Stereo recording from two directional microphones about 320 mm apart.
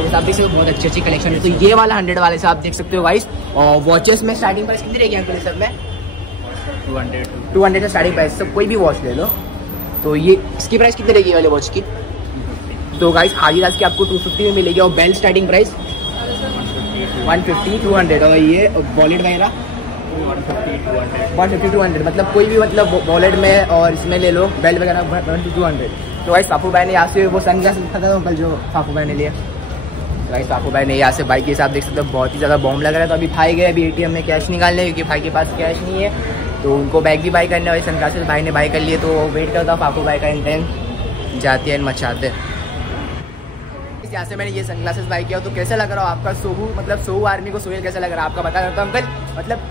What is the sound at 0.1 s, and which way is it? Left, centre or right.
A woman's voice, right.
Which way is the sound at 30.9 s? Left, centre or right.
Centre.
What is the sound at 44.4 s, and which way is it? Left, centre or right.
Speech, centre.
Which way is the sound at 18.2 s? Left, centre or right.
Right.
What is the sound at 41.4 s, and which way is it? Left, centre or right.
Speech, centre.